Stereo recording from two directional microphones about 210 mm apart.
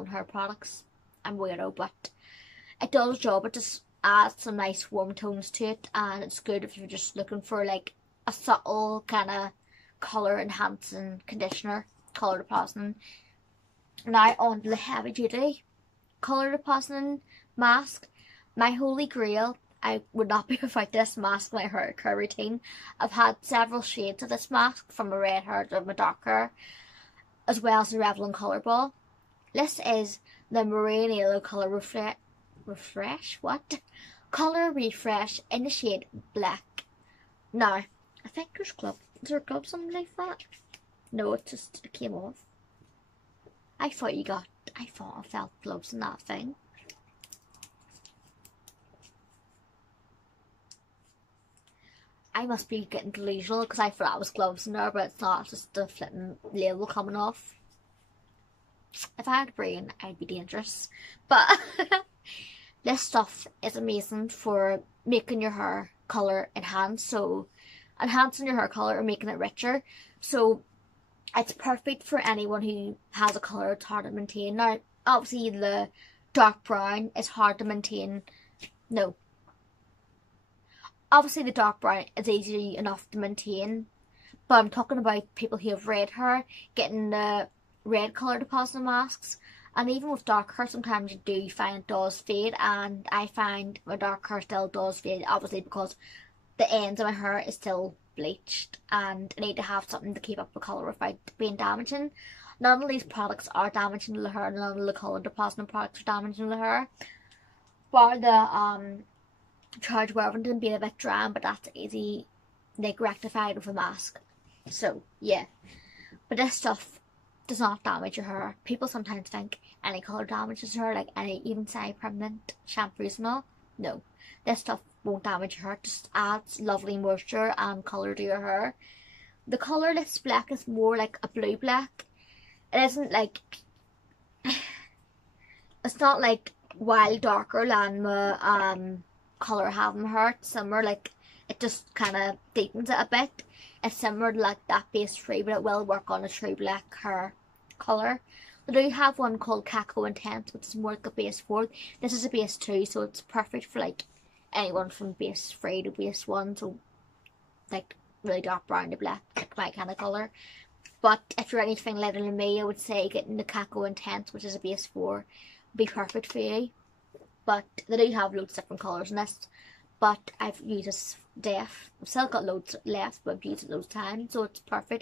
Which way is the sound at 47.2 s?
5° right (ahead or behind).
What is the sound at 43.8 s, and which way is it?
A woman's voice, 5° right (ahead or behind).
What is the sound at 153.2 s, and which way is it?
A woman's voice, centre (ahead or behind).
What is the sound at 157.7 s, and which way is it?
A woman's voice, 5° right (ahead or behind).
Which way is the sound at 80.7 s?
5° right (ahead or behind).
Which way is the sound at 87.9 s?
5° right (ahead or behind).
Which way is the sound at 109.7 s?
10° right (ahead or behind).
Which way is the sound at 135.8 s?
5° right (ahead or behind).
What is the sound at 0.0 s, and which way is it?
Speech, 10° right (ahead or behind).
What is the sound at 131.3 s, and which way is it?
A woman's voice, 5° right (ahead or behind).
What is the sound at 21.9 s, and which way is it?
A woman's voice, 5° right (ahead or behind).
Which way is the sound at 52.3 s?
10° right (ahead or behind).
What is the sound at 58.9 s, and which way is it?
A woman's voice, 5° right (ahead or behind).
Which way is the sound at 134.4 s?
5° right (ahead or behind).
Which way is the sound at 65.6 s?
5° right (ahead or behind).